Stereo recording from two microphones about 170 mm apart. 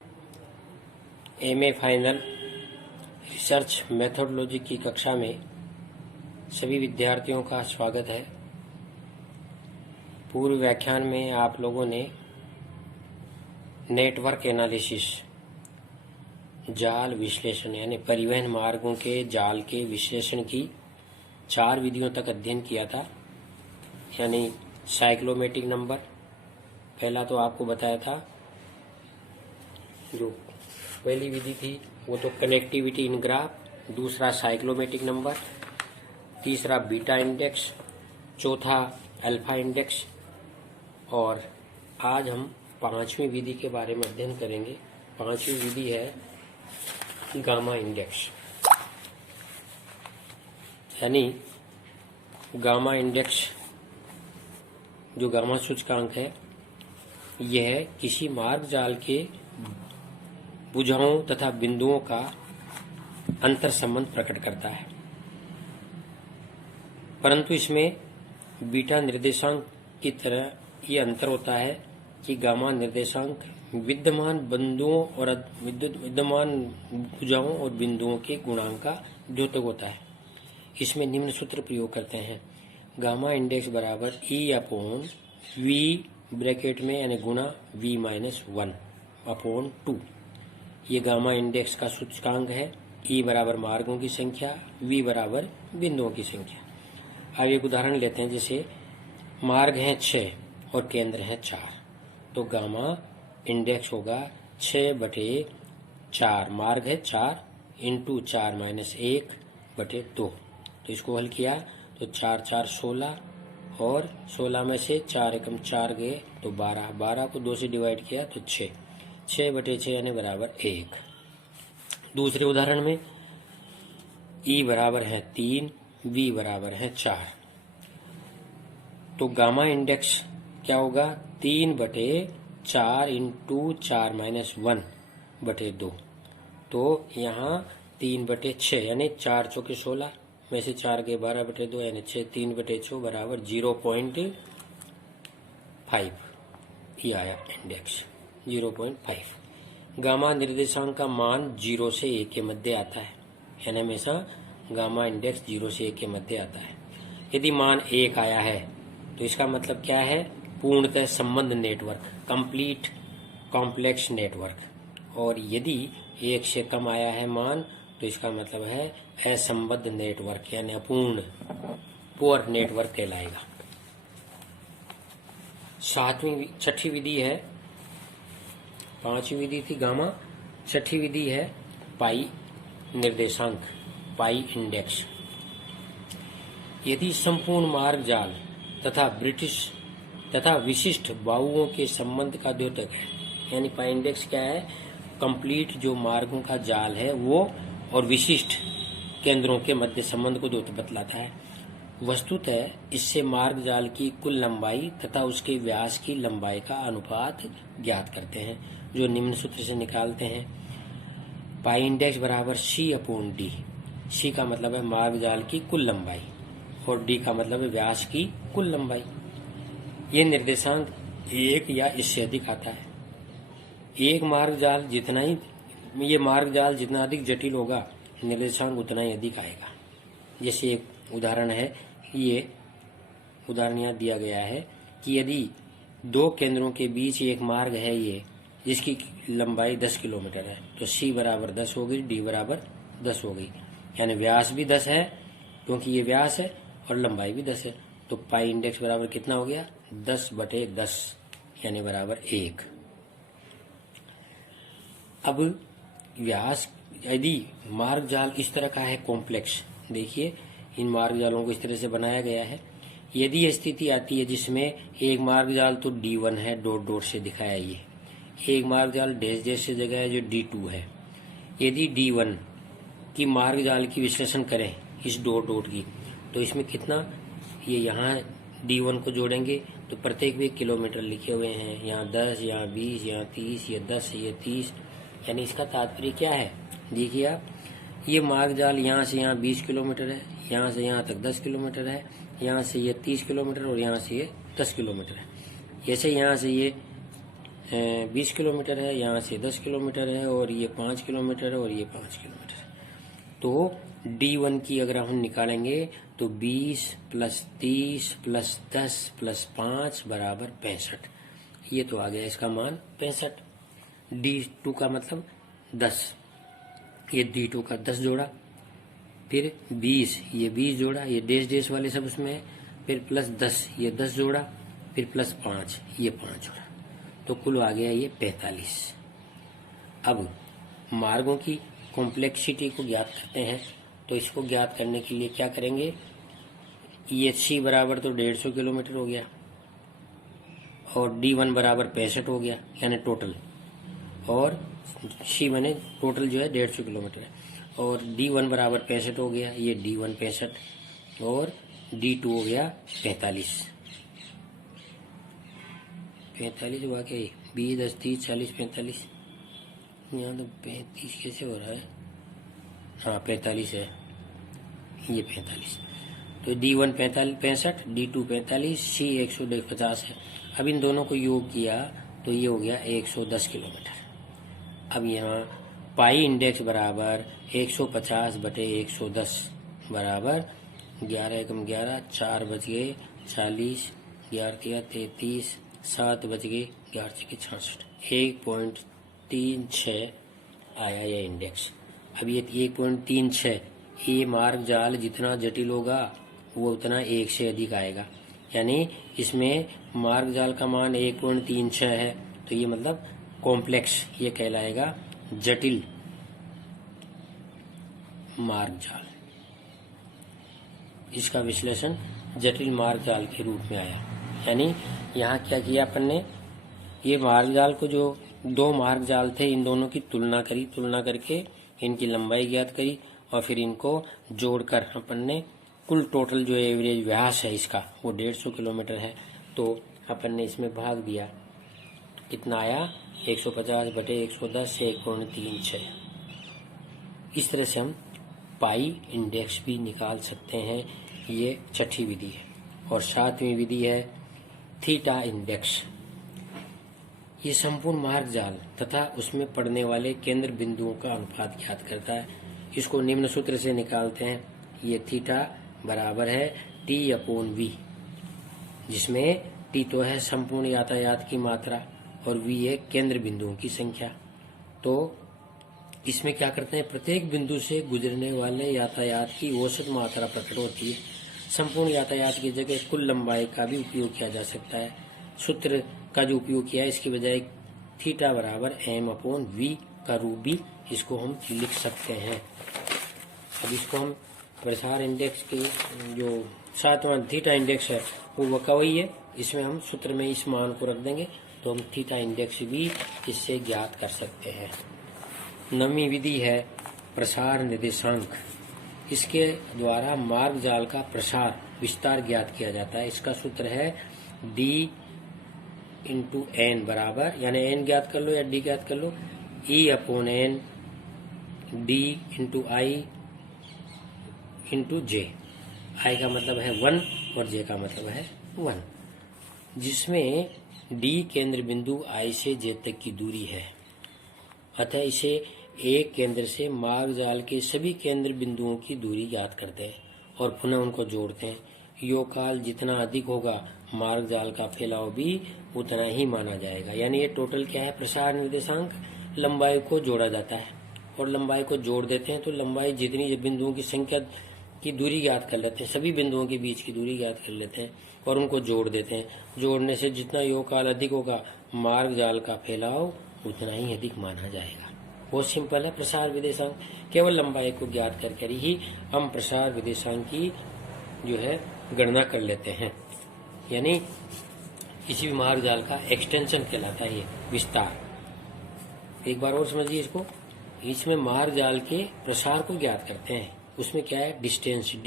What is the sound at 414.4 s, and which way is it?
Speech, 35° left (ahead or behind).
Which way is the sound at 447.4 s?
50° left (ahead or behind).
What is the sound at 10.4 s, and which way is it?
Speech, 35° left (ahead or behind).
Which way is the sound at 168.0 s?
45° left (ahead or behind).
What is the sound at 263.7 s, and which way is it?
Speech, 45° left (ahead or behind).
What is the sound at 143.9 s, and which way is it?
A man's voice, 40° left (ahead or behind).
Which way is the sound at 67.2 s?
40° left (ahead or behind).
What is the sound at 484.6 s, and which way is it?
Speech, 50° left (ahead or behind).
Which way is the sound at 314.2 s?
60° left (ahead or behind).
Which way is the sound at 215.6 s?
45° left (ahead or behind).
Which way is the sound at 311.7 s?
60° left (ahead or behind).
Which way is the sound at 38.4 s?
35° left (ahead or behind).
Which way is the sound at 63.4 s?
40° left (ahead or behind).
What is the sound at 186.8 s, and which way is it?
Speech, 40° left (ahead or behind).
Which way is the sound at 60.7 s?
40° left (ahead or behind).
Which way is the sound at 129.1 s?
40° left (ahead or behind).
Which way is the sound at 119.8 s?
40° left (ahead or behind).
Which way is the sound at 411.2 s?
50° left (ahead or behind).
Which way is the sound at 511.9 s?
55° left (ahead or behind).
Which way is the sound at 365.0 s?
55° left (ahead or behind).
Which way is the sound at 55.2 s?
40° left (ahead or behind).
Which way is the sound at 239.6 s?
45° left (ahead or behind).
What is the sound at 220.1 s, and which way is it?
A man's voice, 45° left (ahead or behind).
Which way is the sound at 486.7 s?
50° left (ahead or behind).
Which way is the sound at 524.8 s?
40° left (ahead or behind).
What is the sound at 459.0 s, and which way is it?
Speech, 55° left (ahead or behind).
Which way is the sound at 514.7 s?
55° left (ahead or behind).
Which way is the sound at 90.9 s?
40° left (ahead or behind).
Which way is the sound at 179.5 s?
55° left (ahead or behind).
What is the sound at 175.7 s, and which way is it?
Speech, 40° left (ahead or behind).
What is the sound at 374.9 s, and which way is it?
Speech, 45° left (ahead or behind).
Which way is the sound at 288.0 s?
55° left (ahead or behind).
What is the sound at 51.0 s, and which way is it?
Speech, 35° left (ahead or behind).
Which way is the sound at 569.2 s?
50° left (ahead or behind).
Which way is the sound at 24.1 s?
35° left (ahead or behind).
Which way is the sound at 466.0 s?
55° left (ahead or behind).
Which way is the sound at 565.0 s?
45° left (ahead or behind).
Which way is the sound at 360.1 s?
50° left (ahead or behind).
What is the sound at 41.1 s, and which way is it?
Speech, 35° left (ahead or behind).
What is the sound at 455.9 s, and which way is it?
Speech, 50° left (ahead or behind).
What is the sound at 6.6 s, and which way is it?
Speech, 40° left (ahead or behind).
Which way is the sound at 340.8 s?
50° left (ahead or behind).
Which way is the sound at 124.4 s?
45° left (ahead or behind).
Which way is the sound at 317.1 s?
60° left (ahead or behind).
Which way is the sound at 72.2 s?
45° left (ahead or behind).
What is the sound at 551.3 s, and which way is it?
Speech, 45° left (ahead or behind).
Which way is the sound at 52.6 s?
35° left (ahead or behind).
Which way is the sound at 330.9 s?
55° left (ahead or behind).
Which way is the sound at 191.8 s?
45° left (ahead or behind).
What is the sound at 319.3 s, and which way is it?
A man's voice, 60° left (ahead or behind).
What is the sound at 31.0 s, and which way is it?
Speech, 45° left (ahead or behind).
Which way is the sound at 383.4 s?
50° left (ahead or behind).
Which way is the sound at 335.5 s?
40° left (ahead or behind).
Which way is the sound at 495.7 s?
40° left (ahead or behind).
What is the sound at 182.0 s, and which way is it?
Speech, 35° left (ahead or behind).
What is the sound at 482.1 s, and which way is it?
Speech, 50° left (ahead or behind).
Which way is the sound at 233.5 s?
45° left (ahead or behind).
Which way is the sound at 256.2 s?
45° left (ahead or behind).